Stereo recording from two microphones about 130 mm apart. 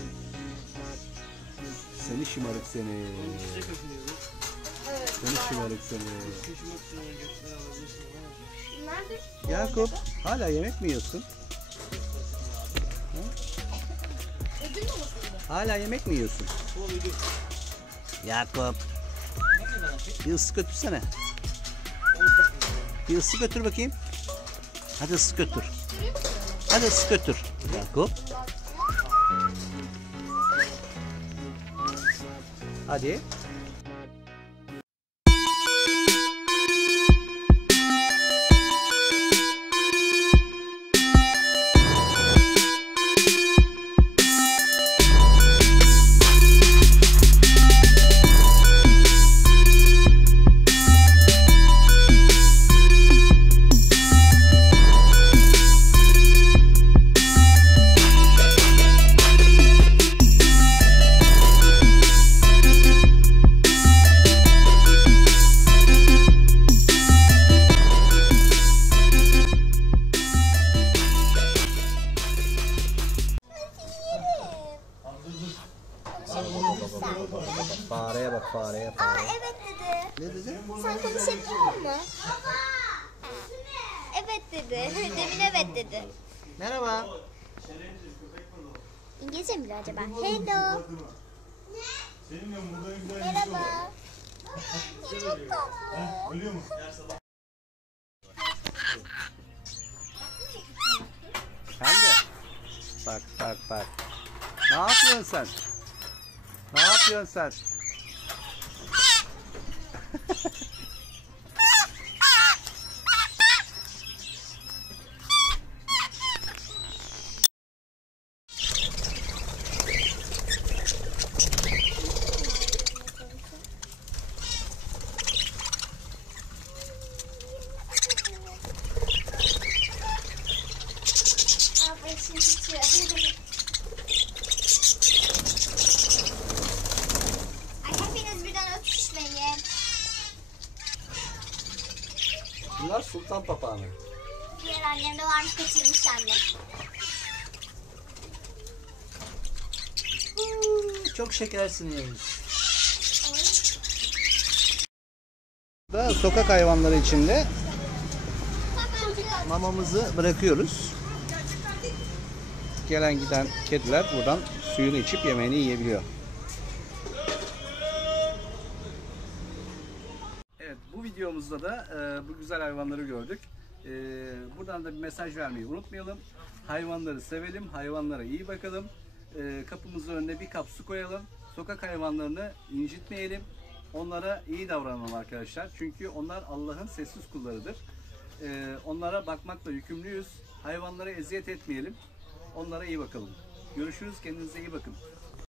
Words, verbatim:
Seni şımarık seni. Seni şımarık seni. Yakup, hala yemek mi yiyorsun? Hala yemek mi yiyorsun? Yakup. Bir ıslık götürsene. Bir ıslık götür bakayım. Hadi ıslık götür. Hadi ıslık götür. Yakup. Hadi. Fareye bak, fareye, fare. Aa, evet dedi. Ne dedi? Sen konuşabiliyor musun? Evet dedi. Demin evet dedi. Merhaba. İngilizce mi biliyor acaba? Hello. Merhaba. Çok tatlı. Ölüyor mu? Sen de. Bak, bak, bak. Ne yapıyorsun sen? Ne yapıyorsun sen? Bunlar sultan papağanı. Diğer annem de varmış, kaçırmış anne. Hmm, çok şekersiniz. Da sokak hayvanları içinde mamamızı bırakıyoruz. Gelen giden kediler buradan suyunu içip yemeğini yiyebiliyor. Evet, bu videomuzda da e, bu güzel hayvanları gördük. E, buradan da bir mesaj vermeyi unutmayalım. Hayvanları sevelim, hayvanlara iyi bakalım. E, kapımızın önüne bir kap su koyalım. Sokak hayvanlarını incitmeyelim. Onlara iyi davranalım arkadaşlar. Çünkü onlar Allah'ın sessiz kullarıdır. E, onlara bakmakla yükümlüyüz. Hayvanlara eziyet etmeyelim. Onlara iyi bakalım. Görüşürüz. Kendinize iyi bakın.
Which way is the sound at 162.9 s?
Centre (ahead or behind).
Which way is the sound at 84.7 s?
5° left (ahead or behind).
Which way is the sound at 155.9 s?
Centre (ahead or behind).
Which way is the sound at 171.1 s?
Centre (ahead or behind).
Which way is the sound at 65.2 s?
Centre (ahead or behind).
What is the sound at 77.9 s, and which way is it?
Music, 10° left (ahead or behind).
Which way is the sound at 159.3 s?
5° left (ahead or behind).